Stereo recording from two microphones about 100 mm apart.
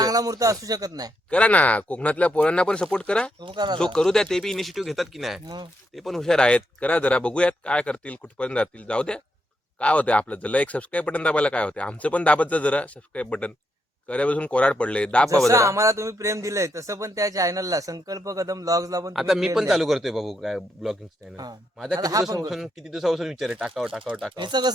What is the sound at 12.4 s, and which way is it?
A man's voice, 15° left (ahead or behind).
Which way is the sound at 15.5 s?
30° right (ahead or behind).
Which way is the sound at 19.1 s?
Centre (ahead or behind).